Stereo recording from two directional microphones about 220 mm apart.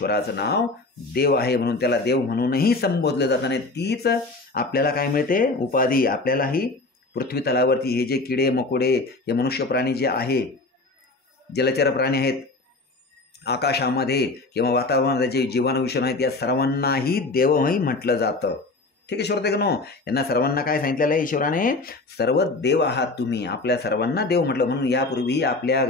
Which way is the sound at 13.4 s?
50° left (ahead or behind).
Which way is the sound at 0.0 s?
45° left (ahead or behind).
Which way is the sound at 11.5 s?
45° left (ahead or behind).